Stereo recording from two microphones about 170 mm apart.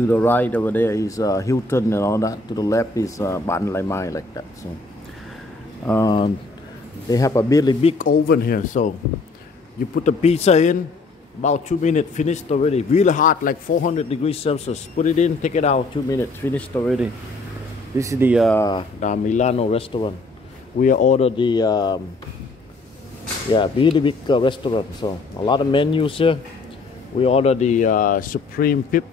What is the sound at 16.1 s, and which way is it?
Speech, 15° left (ahead or behind).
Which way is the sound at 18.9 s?
45° left (ahead or behind).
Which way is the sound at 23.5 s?
30° left (ahead or behind).